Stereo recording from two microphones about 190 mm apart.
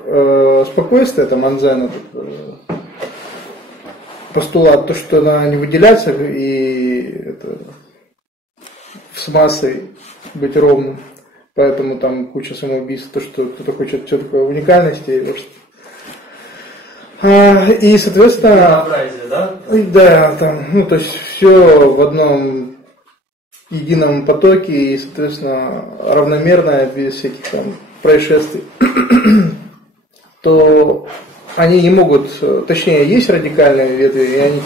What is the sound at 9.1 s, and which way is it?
Speech, 60° left (ahead or behind).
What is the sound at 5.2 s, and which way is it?
Mantra, 55° left (ahead or behind).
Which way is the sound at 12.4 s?
60° left (ahead or behind).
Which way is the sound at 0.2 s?
60° left (ahead or behind).